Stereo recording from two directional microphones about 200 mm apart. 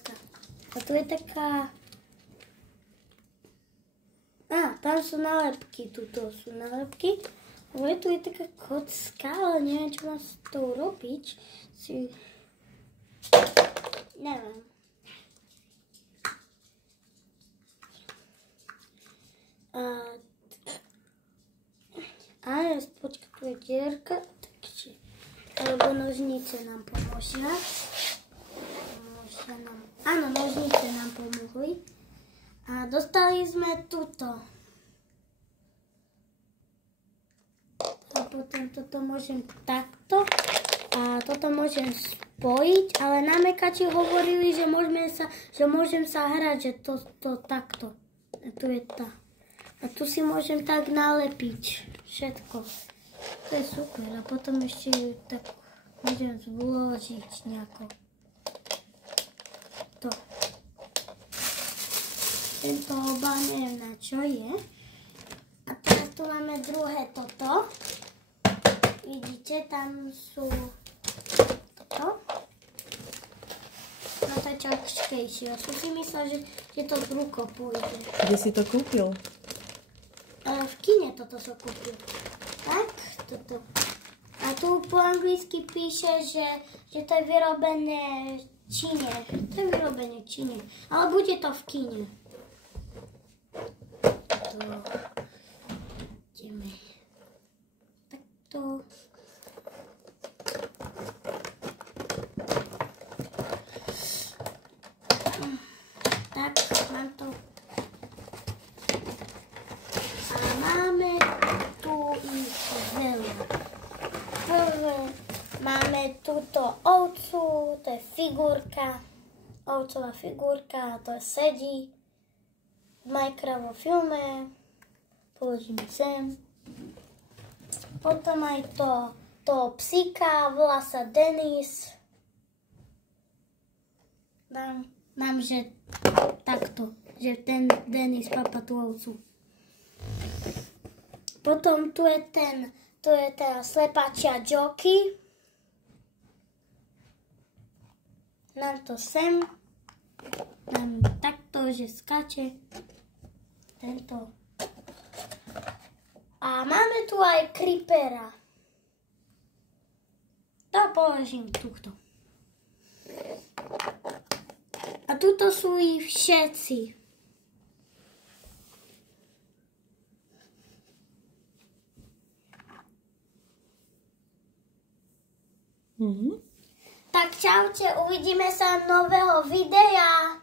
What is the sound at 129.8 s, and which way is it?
A child's voice, 15° left (ahead or behind).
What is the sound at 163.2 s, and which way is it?
Scissors, 5° left (ahead or behind).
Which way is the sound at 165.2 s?
40° left (ahead or behind).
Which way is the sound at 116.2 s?
30° left (ahead or behind).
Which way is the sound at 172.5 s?
10° left (ahead or behind).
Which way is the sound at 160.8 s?
30° left (ahead or behind).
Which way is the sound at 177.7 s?
25° left (ahead or behind).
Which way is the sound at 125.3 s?
20° left (ahead or behind).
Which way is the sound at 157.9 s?
20° left (ahead or behind).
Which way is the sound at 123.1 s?
25° left (ahead or behind).